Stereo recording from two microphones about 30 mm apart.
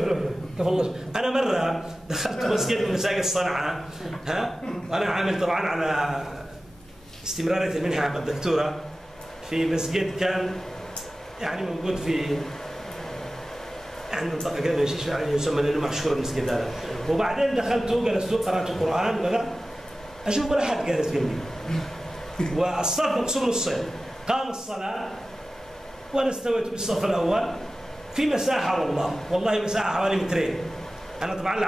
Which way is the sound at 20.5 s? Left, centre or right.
Centre.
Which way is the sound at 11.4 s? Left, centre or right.
Centre.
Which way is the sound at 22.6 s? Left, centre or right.
Centre.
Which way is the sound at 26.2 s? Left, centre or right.
Right.